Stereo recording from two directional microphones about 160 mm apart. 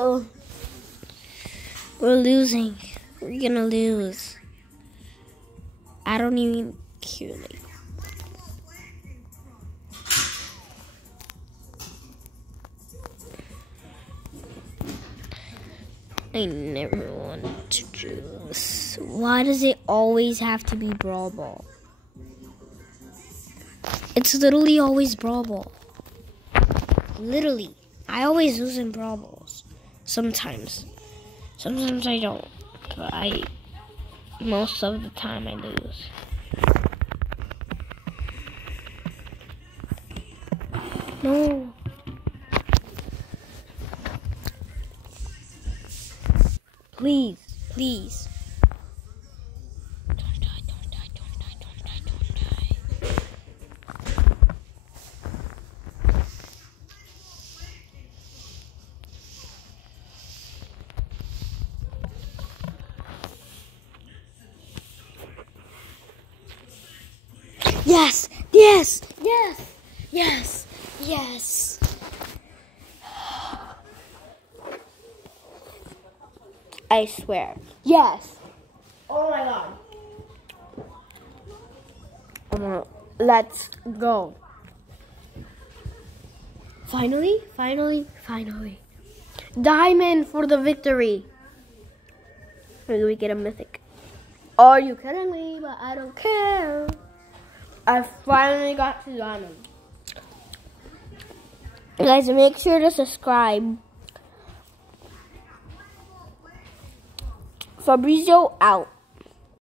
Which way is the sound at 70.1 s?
90° left.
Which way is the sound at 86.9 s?
35° right (ahead or behind).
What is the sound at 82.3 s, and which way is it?
A woman's voice, 15° right (ahead or behind).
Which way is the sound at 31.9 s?
10° right (ahead or behind).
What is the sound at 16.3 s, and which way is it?
A woman's voice, 5° right (ahead or behind).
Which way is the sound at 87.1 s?
50° right (ahead or behind).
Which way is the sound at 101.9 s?
10° right (ahead or behind).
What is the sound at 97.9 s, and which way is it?
A woman's voice, 15° right (ahead or behind).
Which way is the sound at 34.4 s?
10° right (ahead or behind).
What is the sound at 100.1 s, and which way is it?
Biting, 40° right (ahead or behind).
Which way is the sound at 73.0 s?
Centre (ahead or behind).